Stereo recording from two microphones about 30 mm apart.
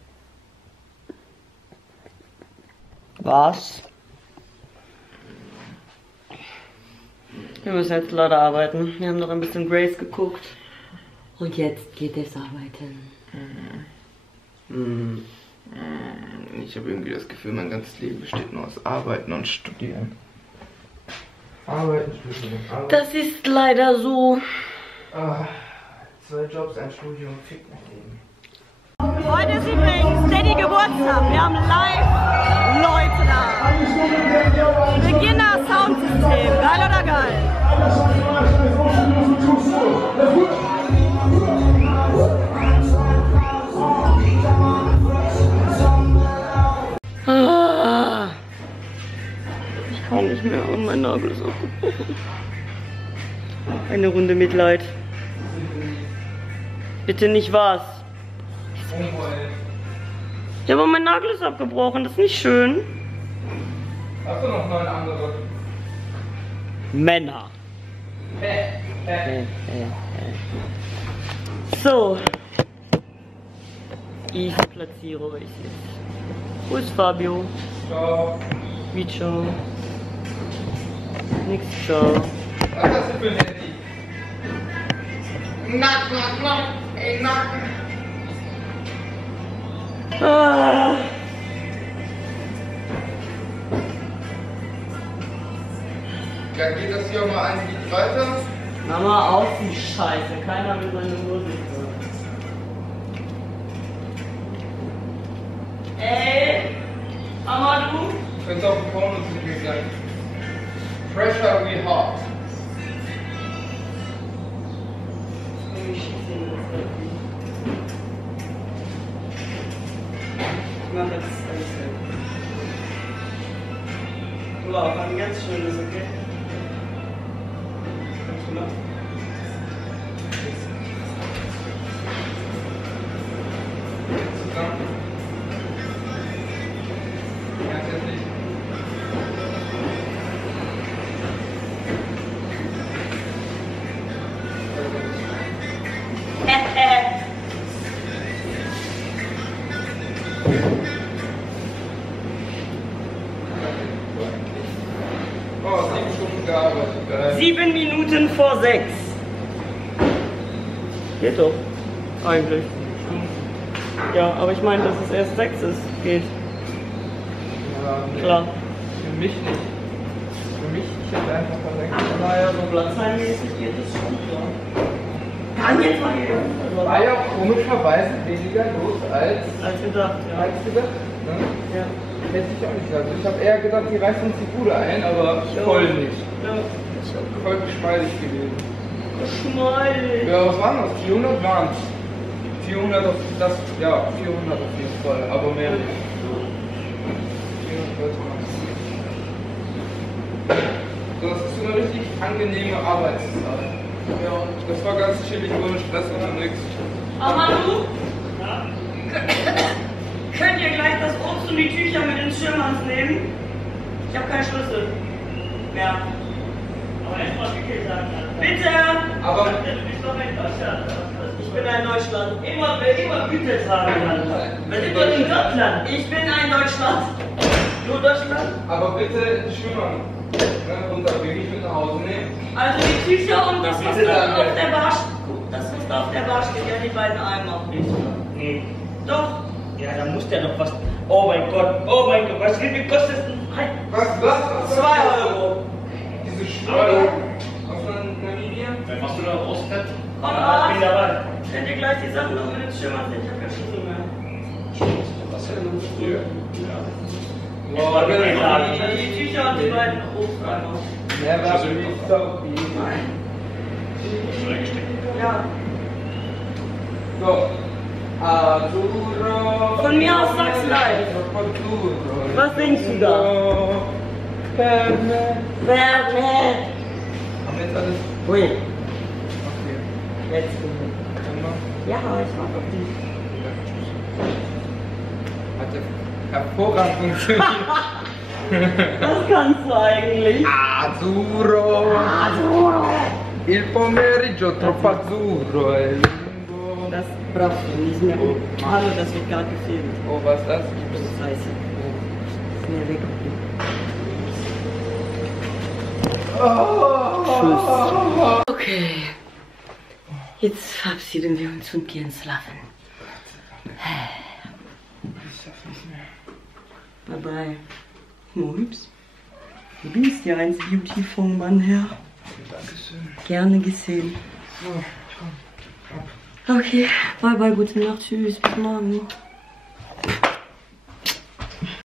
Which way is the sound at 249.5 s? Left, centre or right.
Centre.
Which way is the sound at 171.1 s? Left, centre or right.
Centre.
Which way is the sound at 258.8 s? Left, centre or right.
Centre.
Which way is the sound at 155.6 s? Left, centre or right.
Centre.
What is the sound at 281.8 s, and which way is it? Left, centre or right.
Music, centre.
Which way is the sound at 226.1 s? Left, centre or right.
Centre.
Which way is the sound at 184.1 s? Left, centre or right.
Centre.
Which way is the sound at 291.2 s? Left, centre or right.
Left.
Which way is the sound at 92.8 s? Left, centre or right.
Centre.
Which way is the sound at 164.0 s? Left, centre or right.
Centre.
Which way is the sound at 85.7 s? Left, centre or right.
Right.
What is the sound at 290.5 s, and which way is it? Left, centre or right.
Speech, left.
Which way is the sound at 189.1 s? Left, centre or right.
Centre.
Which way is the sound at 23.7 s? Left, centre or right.
Centre.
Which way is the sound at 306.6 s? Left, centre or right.
Centre.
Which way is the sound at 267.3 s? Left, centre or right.
Left.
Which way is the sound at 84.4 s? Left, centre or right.
Centre.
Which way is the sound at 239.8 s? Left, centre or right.
Centre.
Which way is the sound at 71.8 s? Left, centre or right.
Left.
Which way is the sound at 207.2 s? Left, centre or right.
Centre.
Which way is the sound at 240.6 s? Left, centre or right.
Right.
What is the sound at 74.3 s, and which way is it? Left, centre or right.
Speech, centre.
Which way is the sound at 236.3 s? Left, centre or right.
Centre.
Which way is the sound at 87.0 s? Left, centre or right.
Centre.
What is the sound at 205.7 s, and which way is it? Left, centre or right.
Speech, right.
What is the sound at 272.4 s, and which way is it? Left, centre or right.
Speech, left.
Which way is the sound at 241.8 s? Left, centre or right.
Right.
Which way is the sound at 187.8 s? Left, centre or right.
Right.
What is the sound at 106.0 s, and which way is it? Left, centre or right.
Sheep, centre.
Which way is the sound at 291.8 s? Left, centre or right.
Centre.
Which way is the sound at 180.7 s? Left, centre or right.
Centre.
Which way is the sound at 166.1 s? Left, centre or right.
Centre.